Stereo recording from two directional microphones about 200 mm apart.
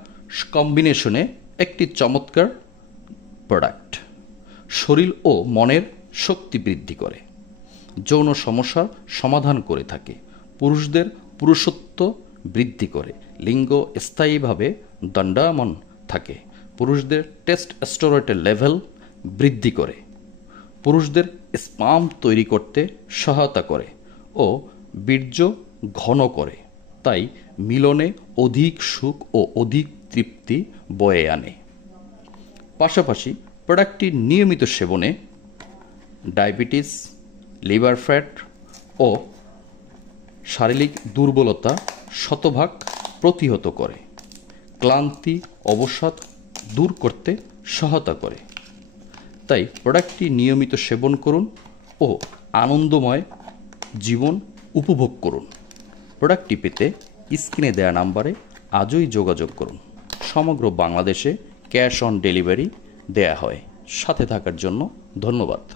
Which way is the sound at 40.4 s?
45° left (ahead or behind).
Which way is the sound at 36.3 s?
45° left (ahead or behind).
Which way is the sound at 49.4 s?
45° left (ahead or behind).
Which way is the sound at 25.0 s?
50° left (ahead or behind).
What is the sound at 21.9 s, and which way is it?
Speech, 50° left (ahead or behind).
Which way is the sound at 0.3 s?
45° left (ahead or behind).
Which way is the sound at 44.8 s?
50° left (ahead or behind).